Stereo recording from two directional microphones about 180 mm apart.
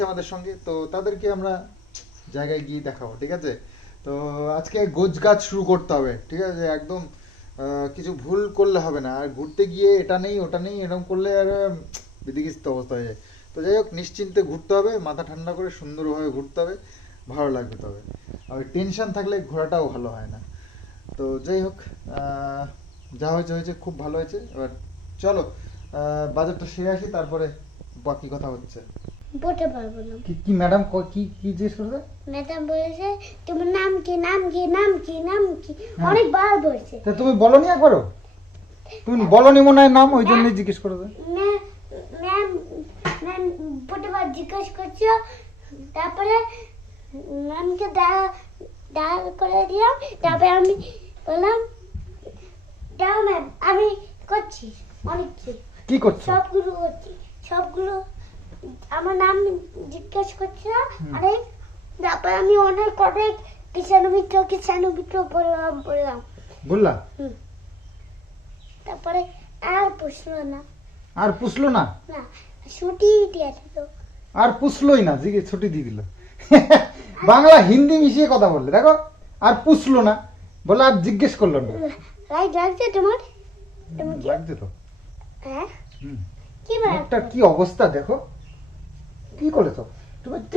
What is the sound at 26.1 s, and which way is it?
Speech, 25° left (ahead or behind).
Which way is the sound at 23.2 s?
35° left (ahead or behind).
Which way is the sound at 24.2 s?
50° left (ahead or behind).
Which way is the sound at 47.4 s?
10° right (ahead or behind).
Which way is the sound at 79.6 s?
5° left (ahead or behind).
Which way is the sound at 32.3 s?
Centre (ahead or behind).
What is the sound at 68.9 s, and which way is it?
A child's voice, 10° right (ahead or behind).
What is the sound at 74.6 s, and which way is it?
A child's voice, 5° left (ahead or behind).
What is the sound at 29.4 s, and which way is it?
A child's voice, centre (ahead or behind).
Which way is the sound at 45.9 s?
5° right (ahead or behind).